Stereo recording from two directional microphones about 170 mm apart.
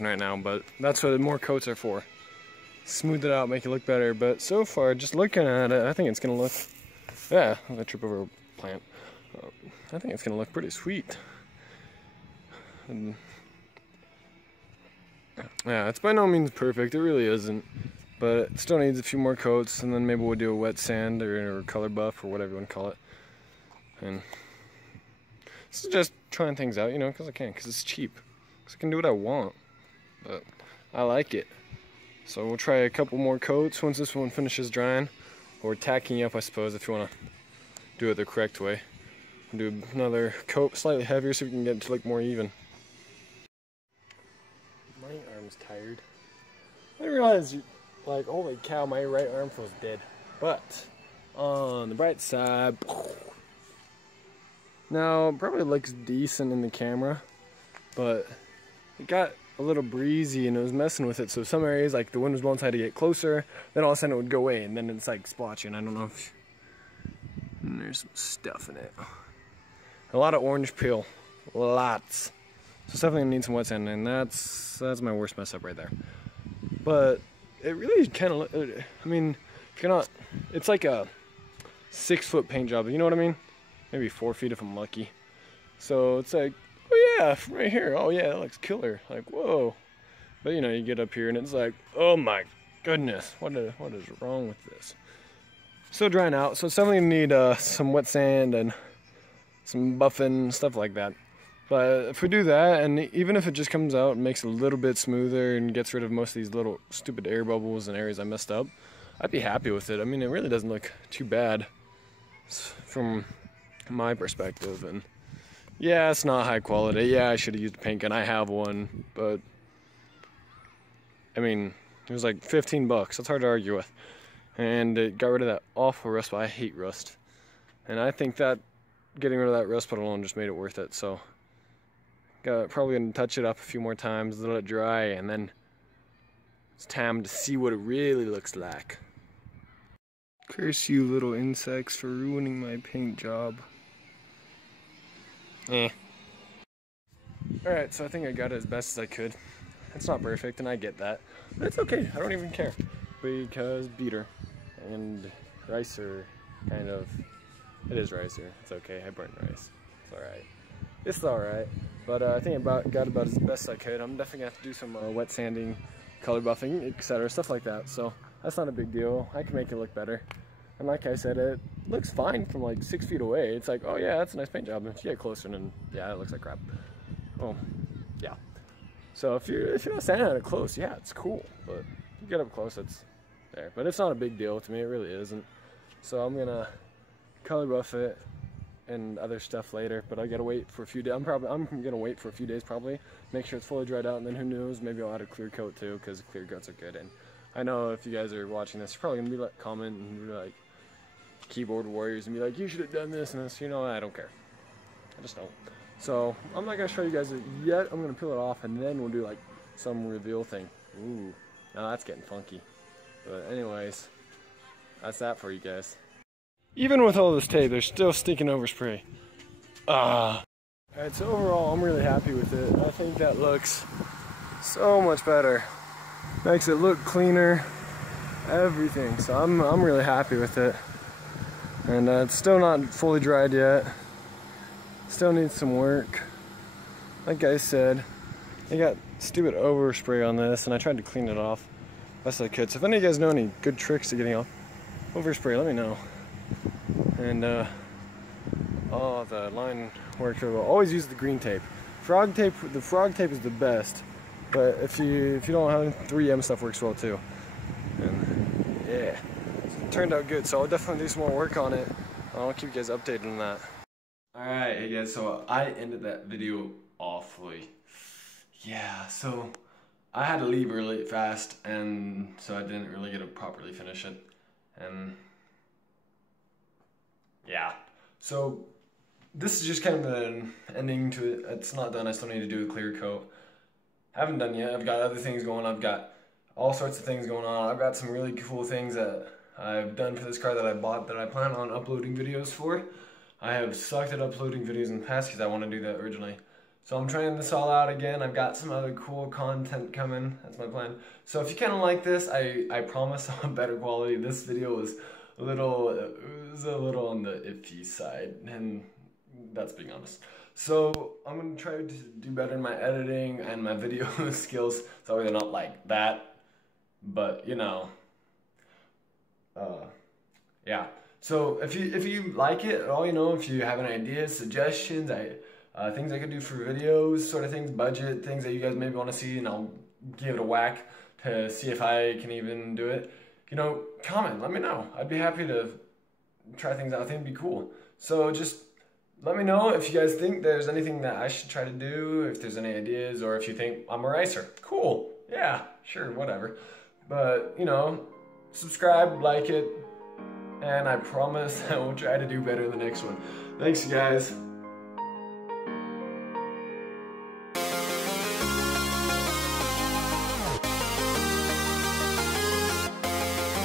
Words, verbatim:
right now, but that's what more coats are for. Smooth it out, make it look better. But so far, just looking at it, I think it's gonna look, yeah, I trip over a plant. Uh, I think it's gonna look pretty sweet. And yeah, it's by no means perfect, it really isn't. But it still needs a few more coats, and then maybe we'll do a wet sand or, or color buff or whatever you want to call it. And this is just trying things out, you know, because I can, because it's cheap. Because I can do what I want. But I like it. So we'll try a couple more coats once this one finishes drying. Or tacking up, I suppose, if you want to do it the correct way. We'll do another coat slightly heavier so we can get it to look more even. My arm's tired. I realize, like, holy cow, my right arm feels dead. But on the bright side, now it probably looks decent in the camera, but it got a little breezy and it was messing with it. So some areas, like the wind was blowing, so I had to get closer. Then all of a sudden it would go away, and then it's like splotching. I don't know if and there's some stuff in it. A lot of orange peel, lots. So it's definitely gonna need some wet sand, and that's that's my worst mess up right there. But it really kind of, I mean, if you're not, it's like a six foot paint job, you know what I mean? Maybe four feet if I'm lucky. So it's like, oh yeah, from right here, oh yeah, that looks killer. Like, whoa. But you know, you get up here and it's like, oh my goodness, what is, what is wrong with this? Still drying out, so it's definitely need uh, some wet sand and some buffing, stuff like that. But if we do that, and even if it just comes out and makes it a little bit smoother and gets rid of most of these little stupid air bubbles and areas I messed up, I'd be happy with it. I mean, it really doesn't look too bad from my perspective. And yeah, it's not high quality. Yeah, I should have used a paint gun. I have one, but I mean, it was like fifteen bucks. That's hard to argue with. And it got rid of that awful rust, but I hate rust. And I think that getting rid of that rust put alone just made it worth it. So got probably gonna touch it up a few more times, let it dry, and then it's time to see what it really looks like. Curse you little insects for ruining my paint job. Eh. Alright, so I think I got it as best as I could. It's not perfect, and I get that. But it's okay, I don't even care. Because beater and ricer, kind of, it is ricer. It's okay, I burnt rice. It's alright. It's alright. But uh, I think I about, got about as best I could. I'm definitely going to have to do some uh, wet sanding, color buffing, et cetera, stuff like that. So that's not a big deal. I can make it look better. And like I said, it looks fine from like six feet away. It's like, oh yeah, that's a nice paint job. And if you get closer, then yeah, it looks like crap. Oh, yeah. So if you're, if you're not standing at it close, yeah, it's cool. But if you get up close, it's there. But it's not a big deal to me. It really isn't. So I'm going to color buff it and other stuff later, but I gotta wait for a few days. I'm probably I'm gonna wait for a few days probably, make sure it's fully dried out, and then who knows, maybe I'll add a clear coat too, because clear coats are good. And I know if you guys are watching this, you're probably gonna be like comment and be like keyboard warriors and be like, you should have done this and this. You know, I don't care. I just don't. So I'm not gonna show you guys it yet. I'm gonna peel it off and then we'll do like some reveal thing. Ooh, now that's getting funky. But anyways, that's that for you guys. Even with all this tape, there's still stinking overspray. Ah. Alright, so overall, I'm really happy with it. I think that looks so much better. Makes it look cleaner. Everything. So I'm I'm really happy with it. And uh, it's still not fully dried yet. Still needs some work. Like I said, I got stupid overspray on this, and I tried to clean it off best I could. So if any of you guys know any good tricks to getting off overspray, let me know. And uh, oh, the line works really well. Always use the green tape. Frog tape, the frog tape is the best. But if you if you don't have three M stuff, works well too. And yeah, it turned out good. So I'll definitely do some more work on it. I'll keep you guys updated on that. All right, hey guys. So I ended that video awfully. Yeah. So I had to leave really fast, and so I didn't really get to properly finish it. And yeah, so this is just kind of an ending to it. It's not done. I still need to do a clear coat. Haven't done yet. I've got other things going on. I've got all sorts of things going on. I've got some really cool things that I've done for this car that I bought that I plan on uploading videos for. I have sucked at uploading videos in the past because I want to do that originally. So I'm trying this all out again. I've got some other cool content coming. That's my plan. So if you kind of like this, I, I promise a better quality. This video was a little, it was a little on the iffy side, and that's being honest. So I'm going to try to do better in my editing and my video skills. So they're not like that, but you know, uh, yeah. So if you if you like it at all, you know, if you have any ideas, suggestions, I uh, things I could do for videos, sort of things, budget, things that you guys maybe want to see, and I'll give it a whack to see if I can even do it. You know, comment, let me know. I'd be happy to try things out. I think it'd be cool. So just let me know if you guys think there's anything that I should try to do, if there's any ideas, or if you think I'm a racer. Cool. Yeah, sure, whatever. But, you know, subscribe, like it, and I promise I will try to do better in the next one. Thanks, guys.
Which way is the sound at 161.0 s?
10° right (ahead or behind).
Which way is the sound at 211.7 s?
5° right (ahead or behind).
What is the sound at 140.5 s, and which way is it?
Speech, 5° left (ahead or behind).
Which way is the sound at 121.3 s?
Centre (ahead or behind).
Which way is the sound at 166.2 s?
Centre (ahead or behind).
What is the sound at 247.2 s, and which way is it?
Speech, 10° left (ahead or behind).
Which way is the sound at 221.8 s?
15° left (ahead or behind).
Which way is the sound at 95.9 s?
5° right (ahead or behind).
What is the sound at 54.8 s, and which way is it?
Speech, 15° left (ahead or behind).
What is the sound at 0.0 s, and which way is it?
Speech, centre (ahead or behind).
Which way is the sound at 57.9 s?
Centre (ahead or behind).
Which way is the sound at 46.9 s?
20° left (ahead or behind).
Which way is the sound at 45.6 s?
10° left (ahead or behind).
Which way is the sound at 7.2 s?
5° left (ahead or behind).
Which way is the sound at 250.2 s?
5° left (ahead or behind).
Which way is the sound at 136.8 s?
Centre (ahead or behind).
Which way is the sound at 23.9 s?
5° right (ahead or behind).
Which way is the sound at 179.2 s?
10° right (ahead or behind).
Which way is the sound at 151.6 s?
10° right (ahead or behind).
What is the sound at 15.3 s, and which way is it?
Speech, centre (ahead or behind).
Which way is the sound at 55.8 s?
30° left (ahead or behind).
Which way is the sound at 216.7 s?
5° left (ahead or behind).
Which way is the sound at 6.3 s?
20° right (ahead or behind).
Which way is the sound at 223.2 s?
60° left (ahead or behind).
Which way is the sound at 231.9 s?
5° left (ahead or behind).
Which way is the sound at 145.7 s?
10° left (ahead or behind).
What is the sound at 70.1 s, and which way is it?
Speech, 5° right (ahead or behind).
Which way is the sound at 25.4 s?
Centre (ahead or behind).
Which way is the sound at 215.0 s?
5° right (ahead or behind).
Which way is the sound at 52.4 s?
70° left (ahead or behind).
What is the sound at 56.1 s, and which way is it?
Speech, 15° left (ahead or behind).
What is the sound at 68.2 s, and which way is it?
Speech, centre (ahead or behind).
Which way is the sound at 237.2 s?
5° left (ahead or behind).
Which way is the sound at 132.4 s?
5° right (ahead or behind).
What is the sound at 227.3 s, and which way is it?
Speech, 10° left (ahead or behind).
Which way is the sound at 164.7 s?
10° left (ahead or behind).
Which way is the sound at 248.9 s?
10° left (ahead or behind).